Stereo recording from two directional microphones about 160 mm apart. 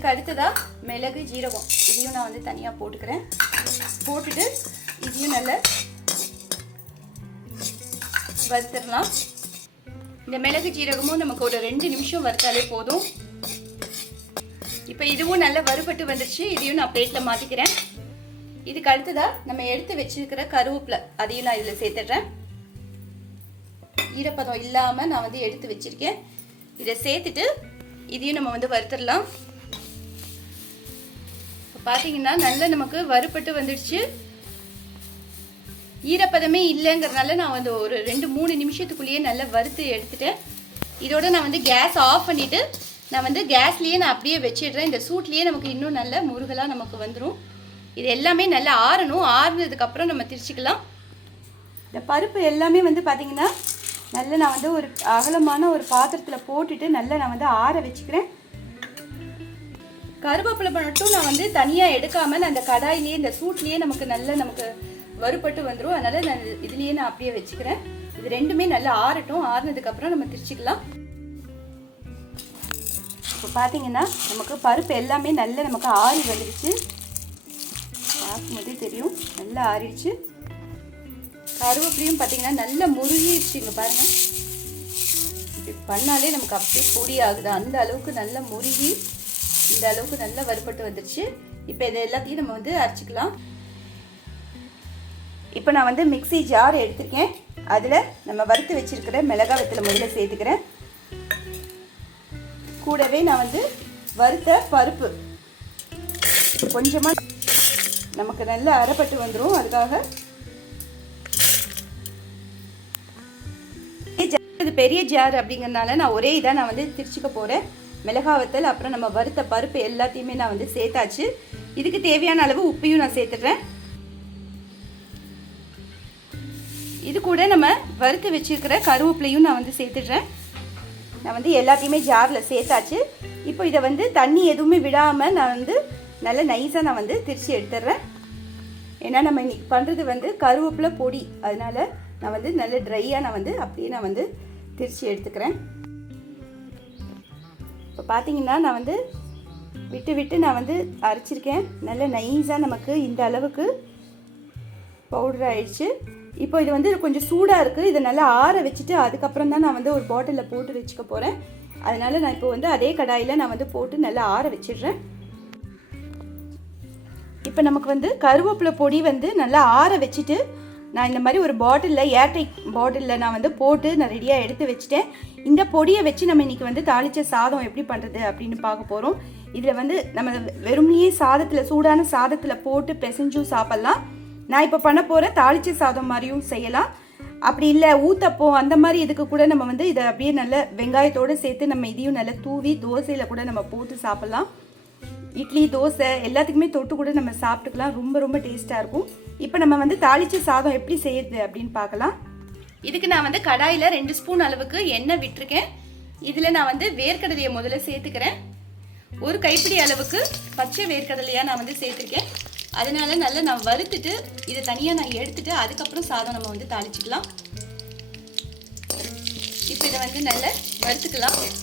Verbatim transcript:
அடுத்ததாக மிளகு ஜீரகம் இதையும் நான் வந்து தனியாக போட்டுக்கிறேன். போட்டுட்டு இதையும் நல்லா வறுத்துடலாம். இந்த மிளகு ஜீரகமும் நமக்கு ஒரு ரெண்டு நிமிஷம் வறுத்தாலே போதும். இப்போ இதுவும் நல்லா வறுபட்டு வந்துடுச்சு. இதையும் நான் பிளேட்டில் மாற்றிக்கிறேன். இதுக்கு அடுத்ததாக நம்ம எடுத்து வச்சுருக்கிற கருவேப்பிலை அதையும் நான் இதில் சேர்த்துடுறேன். ஈரப்பதம் இல்லாமல் நான் வந்து எடுத்து வச்சுருக்கேன். இதை சேர்த்துட்டு இதையும் நம்ம வந்து வறுத்துடலாம். இப்போ பார்த்தீங்கன்னா நல்லா நமக்கு வறுபட்டு வந்துடுச்சு. ஈரப்பதமே இல்லைங்கிறதுனால நான் வந்து ஒரு ரெண்டு மூணு நிமிஷத்துக்குள்ளேயே நல்லா வறுத்து எடுத்துட்டேன். இதோட நான் வந்து கேஸ் ஆஃப் பண்ணிவிட்டு நான் வந்து கேஸ்லேயே நான் அப்படியே வச்சிடுறேன். இந்த சூட்லேயே நமக்கு இன்னும் நல்ல முருகலாக நமக்கு வந்துடும். இது எல்லாமே நல்லா ஆறணும். ஆறுனதுக்கப்புறம் நம்ம திரிச்சிக்கலாம். இந்த பருப்பு எல்லாமே வந்து பார்த்திங்கன்னா நல்லா நான் வந்து ஒரு அகலமான ஒரு பாத்திரத்தில் போட்டுட்டு நல்லா நான் வந்து ஆற வச்சுக்கிறேன். கருவேப்பிலை மட்டும் நான் வந்து தனியாக எடுக்காமல் நான் இந்த கடாயிலேயே இந்த சூட்லேயே நமக்கு நல்லா நமக்கு வறுபட்டு வந்துடும். அதனால் நான் இதுலேயே நான் அப்படியே வச்சுக்கிறேன். இது ரெண்டுமே நல்லா ஆறட்டும். ஆறுனதுக்கப்புறம் நம்ம திரிச்சிக்கலாம். இப்போ பார்த்தீங்கன்னா நமக்கு பருப்பு எல்லாமே நல்லா நமக்கு ஆறி வந்துடுச்சு. பார்க்கும்போதே தெரியும் நல்லா ஆறிடுச்சு. கருவேப்பிலையும் பார்த்தீங்கன்னா நல்லா முருகிடுச்சு. இங்கே பாருங்கள், இப்படி பண்ணாலே நமக்கு அப்படியே பொடி ஆகுது. அந்த அளவுக்கு நல்லா முருகி இந்த அளவுக்கு நல்லா வறுபட்டு வந்துடுச்சு. இப்போ இதை எல்லாத்தையும் நம்ம வந்து அரைச்சிக்கலாம். இப்போ நான் வந்து மிக்சி ஜார் எடுத்துருக்கேன். அதில் நம்ம வறுத்து வச்சுருக்கிற மிளகாய் வத்தலை முதல்ல சேர்த்துக்கிறேன். கூடவே நான் வந்து வறுத்த பருப்பு கொஞ்சமாக நமக்கு நல்லா அரைப்பட்டு வந்துடும். அதுக்காக இது பெரிய ஜார் அப்படிங்கிறதுனால நான் ஒரே இதாக நான் வந்து திரிச்சிக்க போகிறேன். மிளகாய் வத்தல் அப்புறம் நம்ம வறுத்த பருப்பு எல்லாத்தையுமே நான் வந்து சேர்த்தாச்சு. இதுக்கு தேவையான அளவு உப்பையும் நான் சேர்த்துடுறேன். இது கூட நம்ம வறுத்து வச்சுருக்கிற கருவேப்பிலையும் நான் வந்து சேர்த்துடுறேன். நான் வந்து எல்லாத்தையுமே ஜாரில் சேர்த்தாச்சு. இப்போ இதை வந்து தண்ணி எதுவுமே விடாமல் நான் வந்து நல்லா நைஸாக நான் வந்து திரிச்சு எடுத்துடுறேன். ஏன்னா நம்ம இன்றைக்கி பண்ணுறது வந்து கருவேப்பிலை பொடி, அதனால் நான் வந்து நல்ல ட்ரையாக நான் வந்து அப்படியே நான் வந்து திரிச்சு எடுத்துக்கிறேன். இப்போ பார்த்தீங்கன்னா நான் வந்து விட்டு விட்டு நான் வந்து அரைச்சிருக்கேன். நல்ல நைஸாக நமக்கு இந்த அளவுக்கு பவுடர் ஆயிடுச்சு. இப்போ இது வந்து கொஞ்சம் சூடாக இருக்குது. இதை நல்லா ஆற வச்சுட்டு அதுக்கப்புறம் தான் நான் வந்து ஒரு பாட்டிலில் போட்டு வச்சுக்க போகிறேன். அதனால் நான் இப்போ வந்து அதே கடாயில் நான் வந்து போட்டு நல்லா ஆற வச்சிடுறேன். இப்போ நமக்கு வந்து கருவேப்பிலை பொடி வந்து நல்லா ஆற வச்சுட்டு நான் இந்த மாதிரி ஒரு பாட்டிலில் ஏர்டைட் பாட்டிலில் நான் வந்து போட்டு நான் ரெடியாக எடுத்து வச்சுட்டேன். இந்த பொடியை வச்சு நம்ம இன்றைக்கி வந்து தாளித்த சாதம் எப்படி பண்ணுறது அப்படின்னு பார்க்க போகிறோம். இதில் வந்து நம்ம வெறுமனையே சாதத்தில் சூடான சாதத்தில் போட்டு பிசைஞ்சும் சாப்பிட்லாம். நான் இப்போ பண்ண போகிற தாளித்த சாதம் மாதிரியும் செய்யலாம். அப்படி இல்லை ஊத்தப்பம் அந்த மாதிரி இதுக்கு கூட நம்ம வந்து இதை அப்படியே நல்ல வெங்காயத்தோடு சேர்த்து நம்ம இதையும் நல்லா தூவி தோசையில் கூட நம்ம போட்டு சாப்பிட்லாம். இட்லி தோசை எல்லாத்துக்குமே தொட்டு கூட நம்ம சாப்பிட்டுக்கலாம். ரொம்ப ரொம்ப டேஸ்ட்டாக இருக்கும். இப்போ நம்ம வந்து தாளித்த சாதம் எப்படி செய்யுது அப்படின்னு பார்க்கலாம். இதுக்கு நான் வந்து கடாயில் ரெண்டு ஸ்பூன் அளவுக்கு எண்ணெய் விட்டுருக்கேன். இதில் நான் வந்து வேர்க்கடலையை முதல்ல சேர்த்துக்கிறேன். ஒரு கைப்பிடி அளவுக்கு பச்சை வேர்க்கடலையாக நான் வந்து சேர்த்துருக்கேன். அதனால நல்லா நான் வறுத்துட்டு இதை தனியாக நான் எடுத்துட்டு அதுக்கப்புறம் சாதம் நம்ம வந்து தாளிச்சுக்கலாம். இப்போ இதை வந்து நல்லா வறுத்துக்கலாம்.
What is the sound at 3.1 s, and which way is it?
Dishes, 20° right (ahead or behind).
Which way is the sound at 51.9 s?
10° right (ahead or behind).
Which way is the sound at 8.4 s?
10° right (ahead or behind).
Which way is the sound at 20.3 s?
10° right (ahead or behind).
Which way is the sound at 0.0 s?
10° right (ahead or behind).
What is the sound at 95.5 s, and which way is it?
A woman's voice, 15° right (ahead or behind).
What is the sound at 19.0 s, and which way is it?
Speech, 20° right (ahead or behind).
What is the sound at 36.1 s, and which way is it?
A woman's voice, 5° right (ahead or behind).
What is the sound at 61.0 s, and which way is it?
A woman's voice, 5° right (ahead or behind).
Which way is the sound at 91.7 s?
15° right (ahead or behind).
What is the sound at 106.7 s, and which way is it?
Speech, 20° right (ahead or behind).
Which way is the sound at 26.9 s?
5° right (ahead or behind).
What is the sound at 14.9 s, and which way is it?
Speech, 10° right (ahead or behind).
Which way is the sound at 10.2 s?
5° right (ahead or behind).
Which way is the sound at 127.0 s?
10° right (ahead or behind).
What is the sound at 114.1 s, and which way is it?
A woman's voice, 10° right (ahead or behind).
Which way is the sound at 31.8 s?
5° right (ahead or behind).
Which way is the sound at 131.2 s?
10° right (ahead or behind).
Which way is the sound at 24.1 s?
25° right (ahead or behind).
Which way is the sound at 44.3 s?
Centre (ahead or behind).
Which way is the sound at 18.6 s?
10° right (ahead or behind).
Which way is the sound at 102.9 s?
30° right (ahead or behind).